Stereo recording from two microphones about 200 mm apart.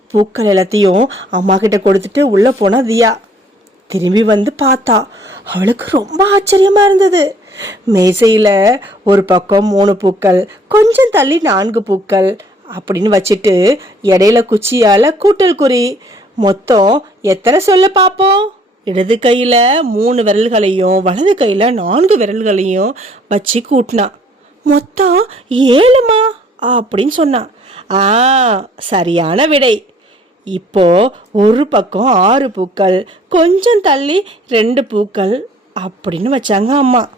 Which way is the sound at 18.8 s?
25° right (ahead or behind).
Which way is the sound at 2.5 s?
25° right (ahead or behind).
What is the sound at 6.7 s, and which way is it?
Speech, 20° right (ahead or behind).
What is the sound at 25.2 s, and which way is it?
A woman's voice, 30° right (ahead or behind).